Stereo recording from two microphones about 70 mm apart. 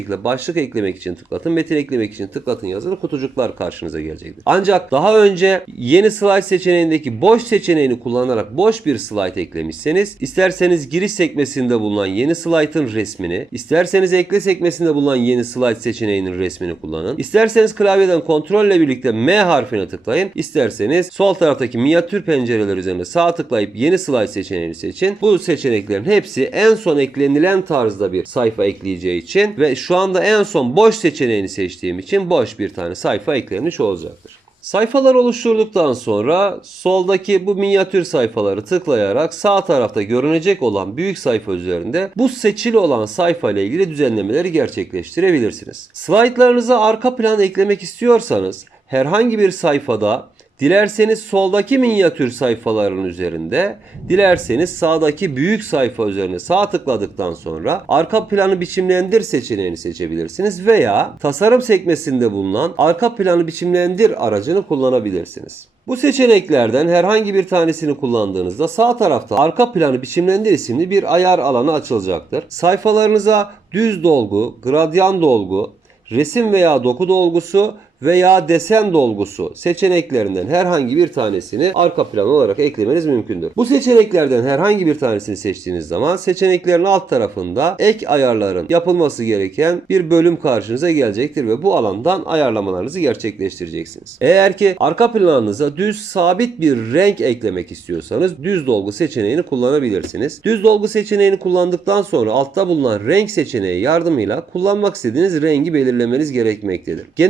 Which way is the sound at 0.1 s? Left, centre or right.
Right.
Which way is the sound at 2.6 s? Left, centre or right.
Right.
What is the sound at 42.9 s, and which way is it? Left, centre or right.
Speech, centre.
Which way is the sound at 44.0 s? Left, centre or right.
Centre.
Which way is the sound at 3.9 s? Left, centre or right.
Right.